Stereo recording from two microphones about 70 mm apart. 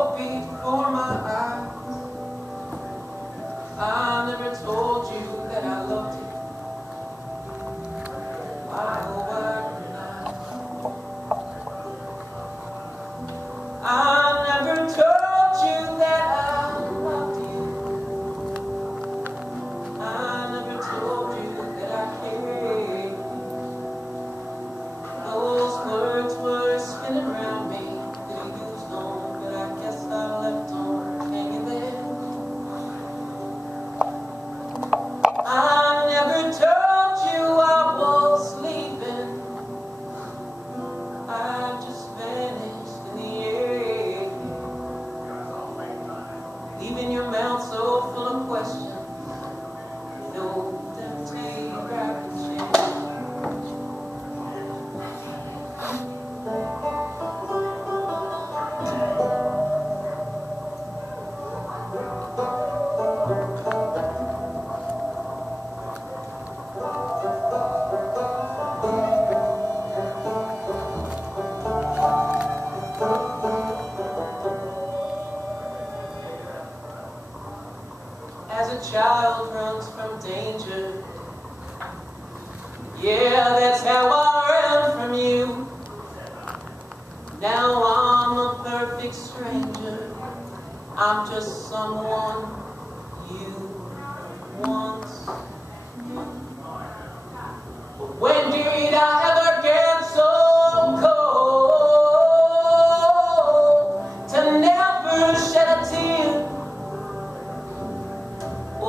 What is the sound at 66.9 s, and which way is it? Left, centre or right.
Music, centre.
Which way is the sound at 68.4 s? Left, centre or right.
Centre.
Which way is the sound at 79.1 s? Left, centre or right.
Right.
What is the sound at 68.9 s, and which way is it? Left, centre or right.
Music, centre.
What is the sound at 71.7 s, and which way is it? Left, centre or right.
Music, centre.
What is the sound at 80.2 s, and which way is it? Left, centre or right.
Music, right.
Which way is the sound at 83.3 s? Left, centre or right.
Right.